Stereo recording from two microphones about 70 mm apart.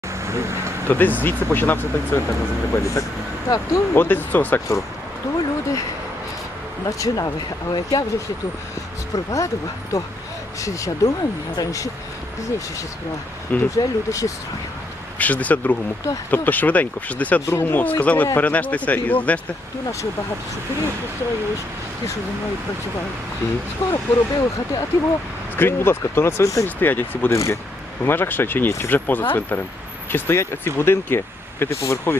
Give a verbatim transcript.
То десь звідси починався той центр на Загребелі, так? Так, то... От десь з цього сектору. То люди починали, але як же ще тут спровадило, то в шістдесят другому, раніше, пізніше ще справа, mm-hmm. то вже люди ще строїли. В шістдесят другому? Так. Тобто швиденько, в шістдесят другому сказали перенестися і знести? Тут наші багато шоферів построїли, ті, що зі мною працювали. Mm-hmm. Скоро поробили хати, а ті во... Скажіть, будь ласка, то на цвинтарі стоять ці будинки? В межах ще чи ні? Чи вже поза а? цвинтарем? Чи стоять оці будинки п'ятиповерхові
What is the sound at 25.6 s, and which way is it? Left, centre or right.
Speech, left.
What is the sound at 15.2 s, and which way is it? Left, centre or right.
Speech, left.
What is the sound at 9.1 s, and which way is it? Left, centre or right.
Speech, left.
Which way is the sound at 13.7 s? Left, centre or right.
Left.